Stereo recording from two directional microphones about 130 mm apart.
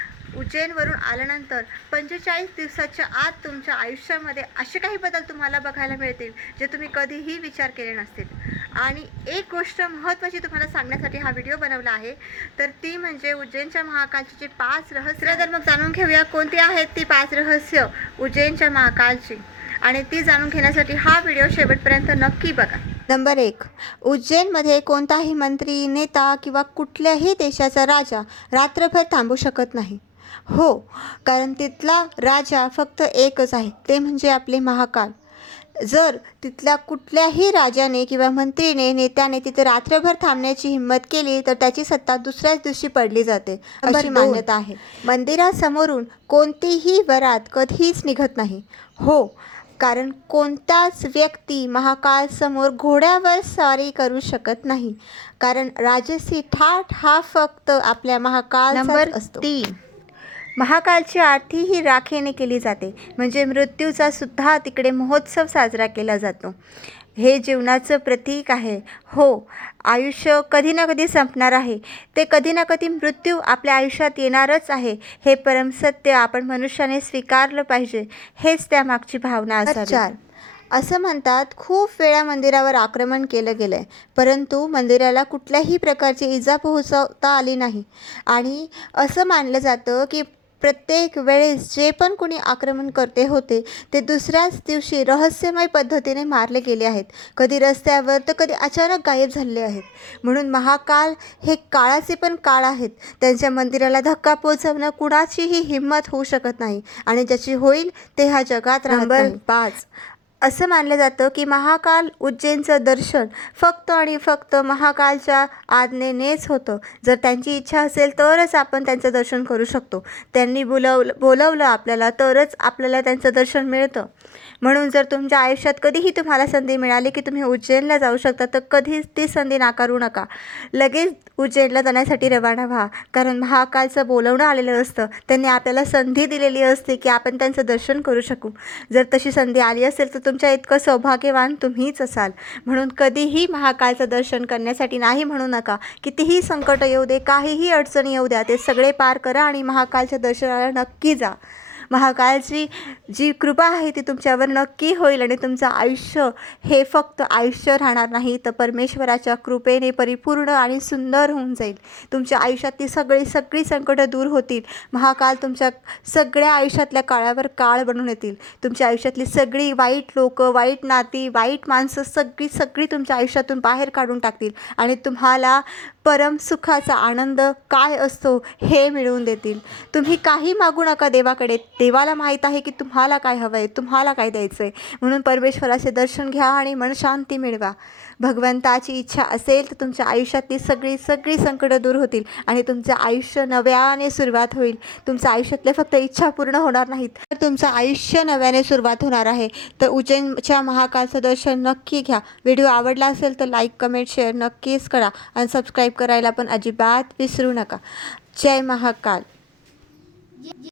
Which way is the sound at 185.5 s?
30° left (ahead or behind).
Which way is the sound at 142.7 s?
10° left (ahead or behind).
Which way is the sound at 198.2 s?
45° left (ahead or behind).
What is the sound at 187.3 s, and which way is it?
A woman's voice, 30° left (ahead or behind).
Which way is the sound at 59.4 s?
Centre (ahead or behind).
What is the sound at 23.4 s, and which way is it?
Speech, 45° left (ahead or behind).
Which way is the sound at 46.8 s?
35° left (ahead or behind).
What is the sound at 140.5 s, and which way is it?
A woman's voice, 20° left (ahead or behind).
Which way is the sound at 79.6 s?
30° left (ahead or behind).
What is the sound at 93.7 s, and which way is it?
A woman's voice, 35° left (ahead or behind).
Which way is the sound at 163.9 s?
25° left (ahead or behind).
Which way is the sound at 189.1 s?
40° left (ahead or behind).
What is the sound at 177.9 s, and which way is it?
A woman's voice, 30° left (ahead or behind).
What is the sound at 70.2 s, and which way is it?
A woman's voice, 10° left (ahead or behind).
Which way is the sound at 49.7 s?
35° left (ahead or behind).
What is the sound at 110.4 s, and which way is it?
A woman's voice, 25° left (ahead or behind).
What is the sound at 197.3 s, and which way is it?
A woman's voice, 75° left (ahead or behind).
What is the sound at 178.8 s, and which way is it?
A woman's voice, 30° left (ahead or behind).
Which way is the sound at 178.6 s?
55° left (ahead or behind).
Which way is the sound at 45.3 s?
35° left (ahead or behind).